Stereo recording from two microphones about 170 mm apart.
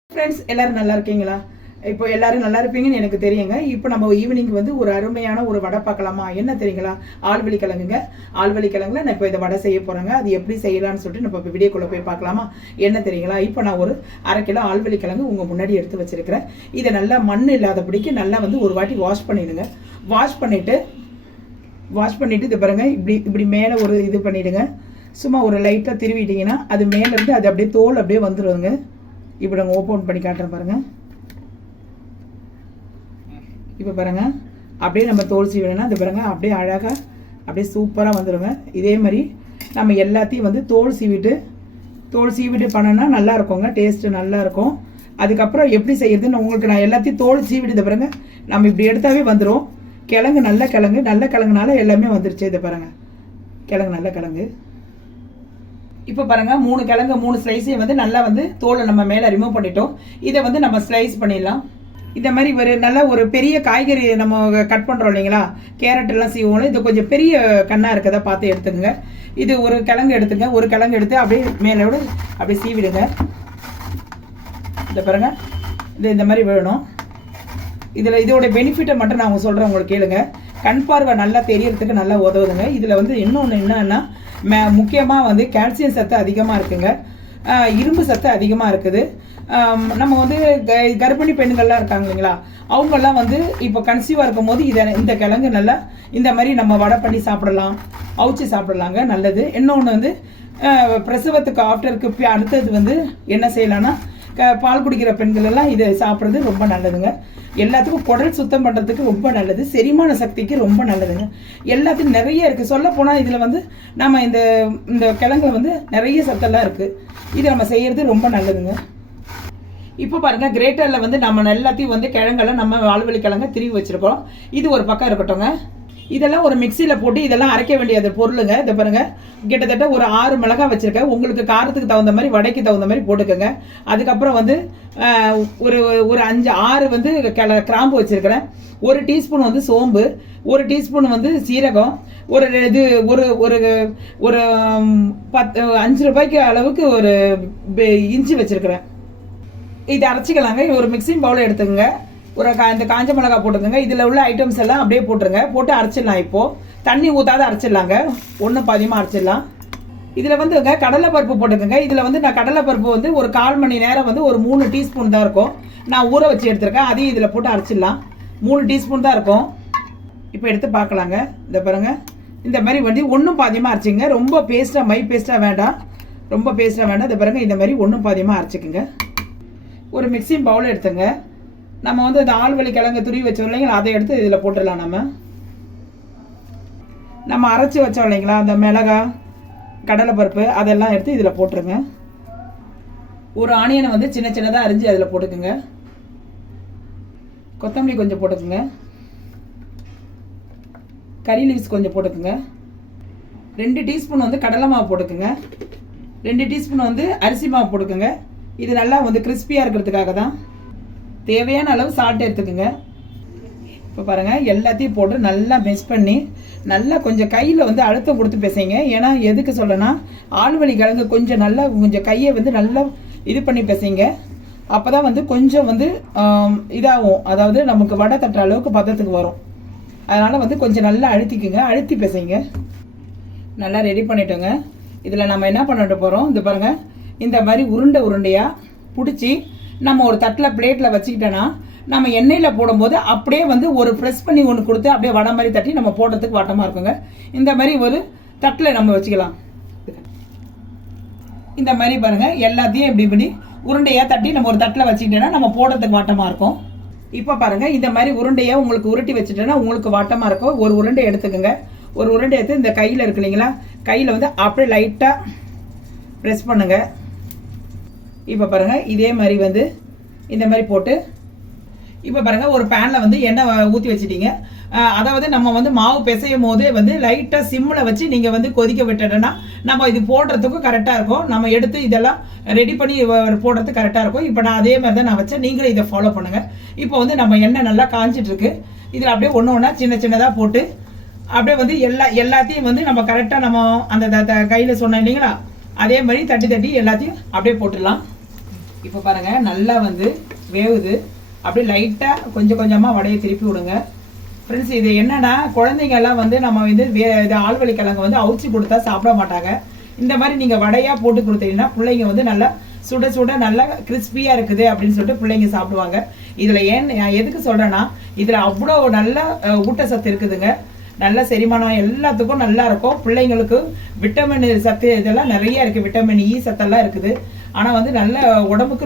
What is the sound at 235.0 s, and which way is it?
A woman's voice, 55° left (ahead or behind).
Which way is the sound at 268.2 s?
50° left (ahead or behind).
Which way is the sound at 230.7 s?
75° left (ahead or behind).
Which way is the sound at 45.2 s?
50° left (ahead or behind).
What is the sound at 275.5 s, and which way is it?
Speech, 35° left (ahead or behind).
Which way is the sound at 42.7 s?
45° left (ahead or behind).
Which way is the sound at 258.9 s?
55° left (ahead or behind).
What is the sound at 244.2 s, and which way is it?
A woman's voice, 60° left (ahead or behind).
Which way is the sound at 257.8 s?
50° left (ahead or behind).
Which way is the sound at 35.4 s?
45° left (ahead or behind).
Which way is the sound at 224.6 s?
75° left (ahead or behind).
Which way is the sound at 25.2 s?
55° left (ahead or behind).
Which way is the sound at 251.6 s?
55° left (ahead or behind).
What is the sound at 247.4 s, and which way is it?
A woman's voice, 65° left (ahead or behind).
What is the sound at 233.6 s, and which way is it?
Speech, 55° left (ahead or behind).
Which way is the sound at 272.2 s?
35° left (ahead or behind).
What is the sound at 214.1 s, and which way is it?
A woman's voice, 75° left (ahead or behind).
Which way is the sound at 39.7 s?
50° left (ahead or behind).